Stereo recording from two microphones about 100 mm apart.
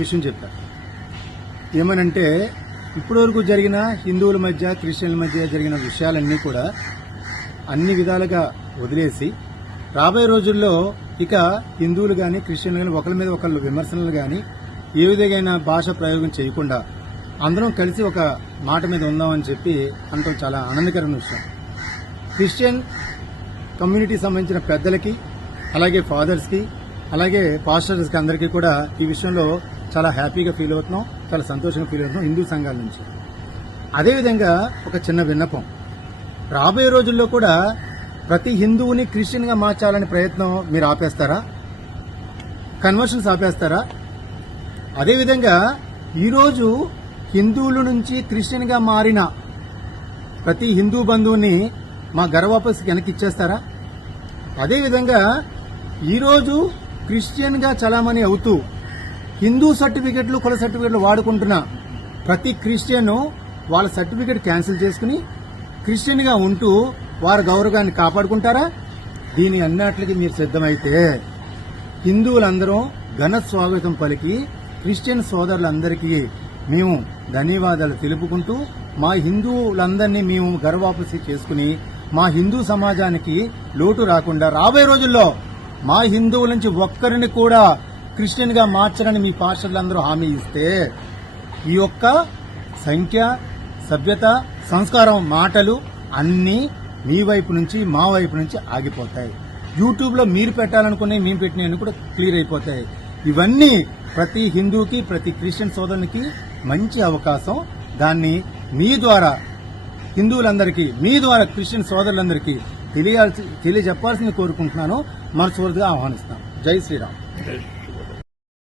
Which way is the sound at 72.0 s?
50° right (ahead or behind).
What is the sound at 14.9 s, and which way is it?
A man's voice, 50° right (ahead or behind).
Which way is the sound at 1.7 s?
40° right (ahead or behind).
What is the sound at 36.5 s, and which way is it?
Speech, 40° right (ahead or behind).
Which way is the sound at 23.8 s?
40° right (ahead or behind).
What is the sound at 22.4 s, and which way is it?
Speech, 40° right (ahead or behind).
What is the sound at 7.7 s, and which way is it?
A man's voice, 45° right (ahead or behind).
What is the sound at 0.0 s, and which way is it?
A man's voice, 50° right (ahead or behind).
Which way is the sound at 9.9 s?
45° right (ahead or behind).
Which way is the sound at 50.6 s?
45° right (ahead or behind).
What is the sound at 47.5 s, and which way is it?
Speech, 40° right (ahead or behind).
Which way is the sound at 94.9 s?
45° right (ahead or behind).